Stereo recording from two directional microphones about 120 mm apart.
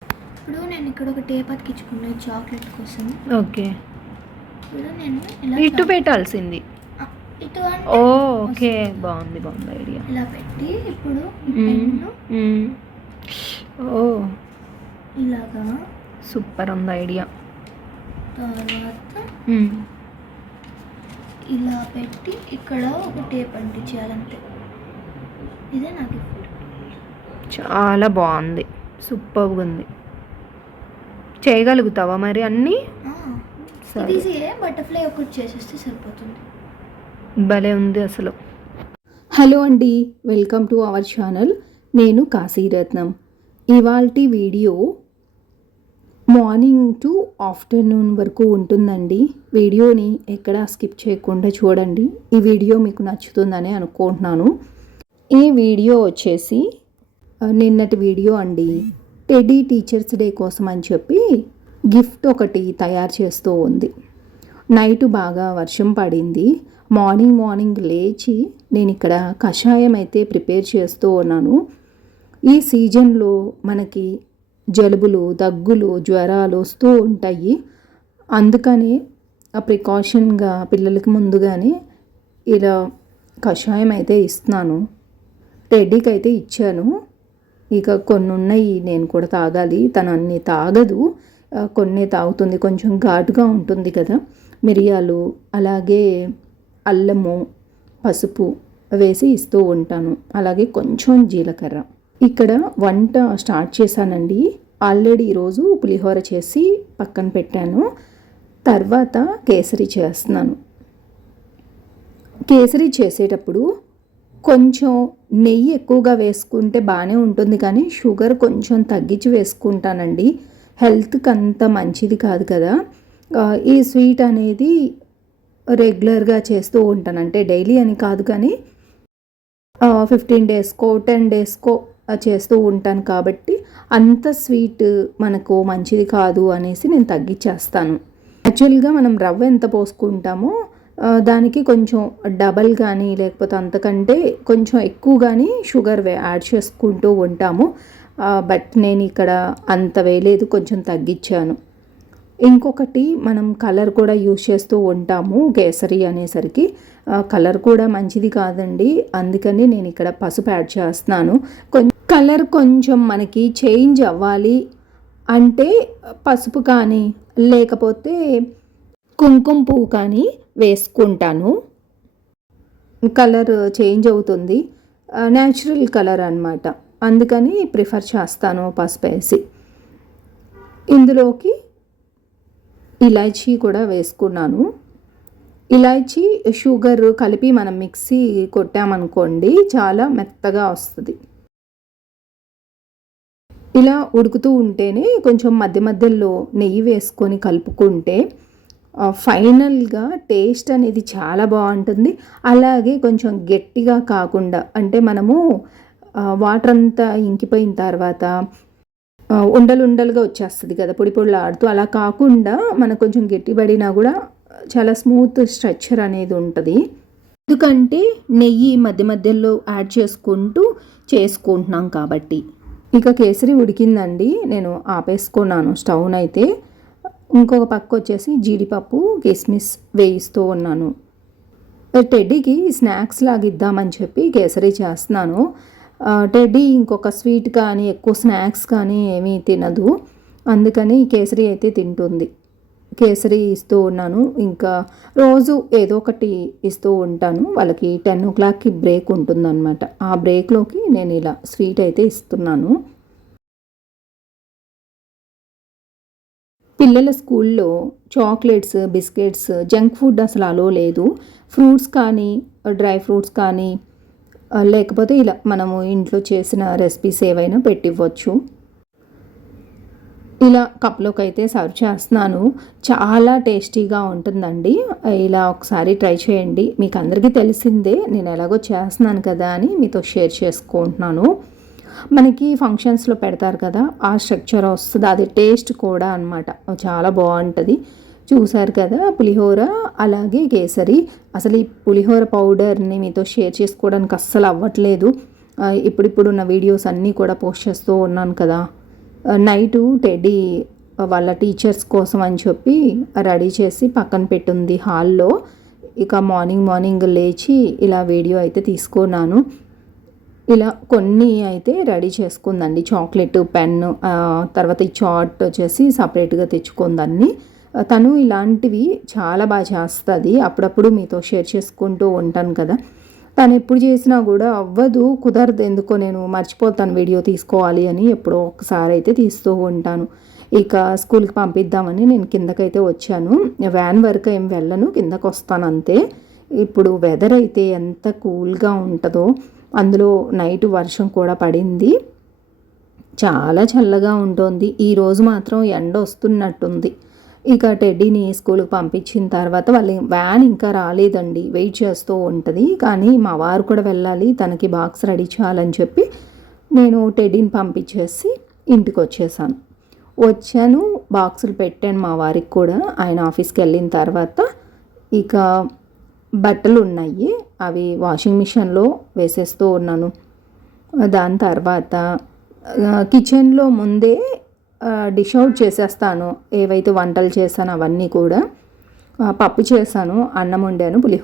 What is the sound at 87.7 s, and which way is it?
Speech, 30° right (ahead or behind).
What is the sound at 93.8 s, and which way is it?
A woman's voice, 45° right (ahead or behind).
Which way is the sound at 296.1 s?
20° right (ahead or behind).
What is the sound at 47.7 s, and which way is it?
Speech, 45° right (ahead or behind).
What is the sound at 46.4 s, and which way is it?
Speech, 35° right (ahead or behind).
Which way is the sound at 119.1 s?
35° right (ahead or behind).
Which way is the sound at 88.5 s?
35° right (ahead or behind).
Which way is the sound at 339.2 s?
20° right (ahead or behind).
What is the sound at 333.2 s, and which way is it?
A woman's voice, 20° right (ahead or behind).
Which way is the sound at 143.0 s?
30° right (ahead or behind).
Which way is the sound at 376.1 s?
20° right (ahead or behind).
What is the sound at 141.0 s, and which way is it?
A woman's voice, 30° right (ahead or behind).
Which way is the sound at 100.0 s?
25° right (ahead or behind).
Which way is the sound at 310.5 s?
35° right (ahead or behind).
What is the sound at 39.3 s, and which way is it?
A woman's voice, 45° right (ahead or behind).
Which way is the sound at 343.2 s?
35° right (ahead or behind).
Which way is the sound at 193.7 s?
35° right (ahead or behind).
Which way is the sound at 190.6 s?
35° right (ahead or behind).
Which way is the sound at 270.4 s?
40° right (ahead or behind).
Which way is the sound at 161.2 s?
25° right (ahead or behind).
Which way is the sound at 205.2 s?
15° right (ahead or behind).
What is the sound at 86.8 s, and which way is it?
Speech, 15° right (ahead or behind).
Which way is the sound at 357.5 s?
35° right (ahead or behind).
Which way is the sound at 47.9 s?
30° right (ahead or behind).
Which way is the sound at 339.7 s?
30° right (ahead or behind).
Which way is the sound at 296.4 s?
30° right (ahead or behind).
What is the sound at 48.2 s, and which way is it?
A woman's voice, 45° right (ahead or behind).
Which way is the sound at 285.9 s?
35° right (ahead or behind).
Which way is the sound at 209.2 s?
30° right (ahead or behind).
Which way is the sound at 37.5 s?
10° left (ahead or behind).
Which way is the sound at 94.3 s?
25° right (ahead or behind).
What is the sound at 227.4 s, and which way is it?
A woman's voice, 30° right (ahead or behind).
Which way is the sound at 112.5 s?
40° right (ahead or behind).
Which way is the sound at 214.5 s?
30° right (ahead or behind).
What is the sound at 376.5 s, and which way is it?
A woman's voice, 30° right (ahead or behind).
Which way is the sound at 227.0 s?
25° right (ahead or behind).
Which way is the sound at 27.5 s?
10° left (ahead or behind).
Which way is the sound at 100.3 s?
40° right (ahead or behind).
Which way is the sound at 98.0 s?
35° right (ahead or behind).